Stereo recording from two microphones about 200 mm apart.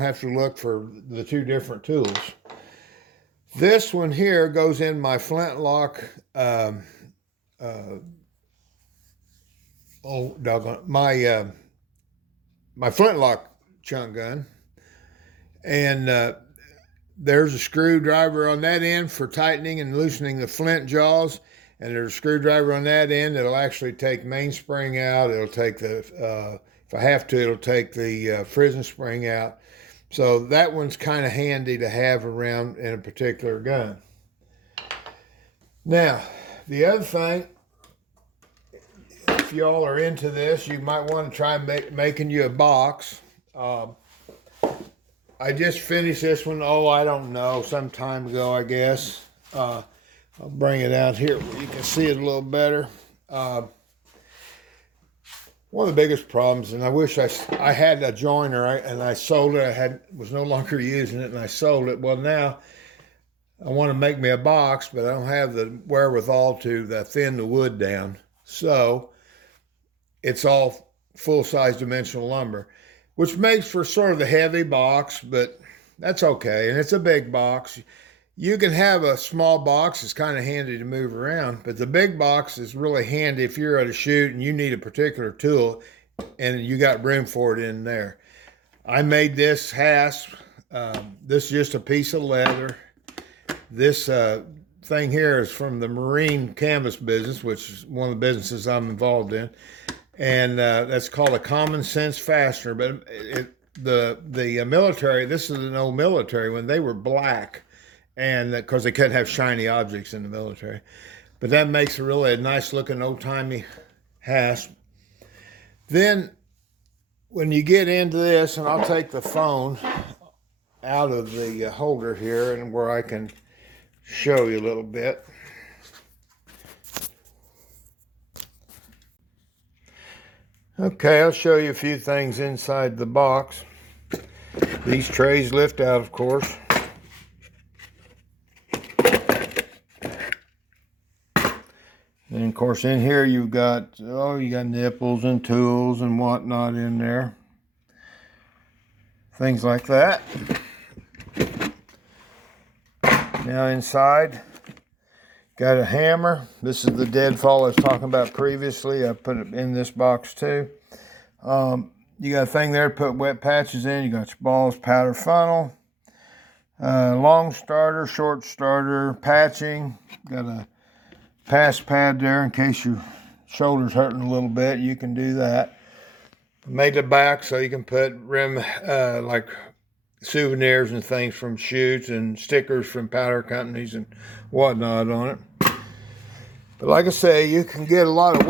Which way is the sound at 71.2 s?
60° right (ahead or behind).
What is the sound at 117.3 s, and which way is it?
Speech, 55° right (ahead or behind).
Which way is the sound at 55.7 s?
40° right (ahead or behind).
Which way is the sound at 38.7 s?
25° right (ahead or behind).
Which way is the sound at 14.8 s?
55° right (ahead or behind).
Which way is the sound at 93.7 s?
60° right (ahead or behind).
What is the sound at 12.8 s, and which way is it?
Speech, 50° right (ahead or behind).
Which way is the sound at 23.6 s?
50° right (ahead or behind).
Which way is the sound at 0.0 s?
55° right (ahead or behind).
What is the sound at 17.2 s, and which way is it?
Speech, 55° right (ahead or behind).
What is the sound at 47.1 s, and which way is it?
Speech, 20° right (ahead or behind).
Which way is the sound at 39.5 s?
45° right (ahead or behind).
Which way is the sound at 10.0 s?
50° right (ahead or behind).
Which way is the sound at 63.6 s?
60° right (ahead or behind).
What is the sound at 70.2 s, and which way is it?
Speech, 60° right (ahead or behind).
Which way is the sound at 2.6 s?
50° right (ahead or behind).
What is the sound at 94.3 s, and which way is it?
Speech, 60° right (ahead or behind).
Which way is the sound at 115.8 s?
55° right (ahead or behind).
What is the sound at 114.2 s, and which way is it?
Speech, 50° right (ahead or behind).